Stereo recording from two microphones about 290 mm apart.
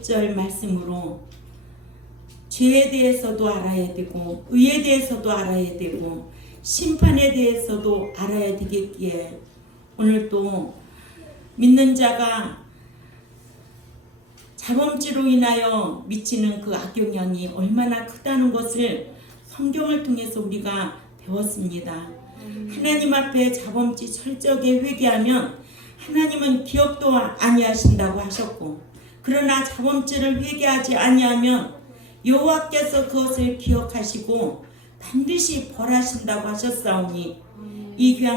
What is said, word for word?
일 절 말씀으로 죄에 대해서도 알아야 되고 의에 대해서도 알아야 되고 심판에 대해서도 알아야 되겠기에 오늘도 믿는 자가 자범죄로 인하여 미치는 그 악영향이 얼마나 크다는 것을 성경을 통해서 우리가 배웠습니다. 음. 하나님 앞에 자범죄 철저하게 회개하면 하나님은 기억도 아니하신다고 하셨고, 그러나 자범죄를 회개하지 아니하면 여호와께서 그것을 기억하시고 반드시 벌하신다고 하셨사오니 이 귀한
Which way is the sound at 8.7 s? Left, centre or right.
Right.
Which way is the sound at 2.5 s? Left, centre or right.
Right.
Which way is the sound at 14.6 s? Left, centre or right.
Right.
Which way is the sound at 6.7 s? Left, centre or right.
Right.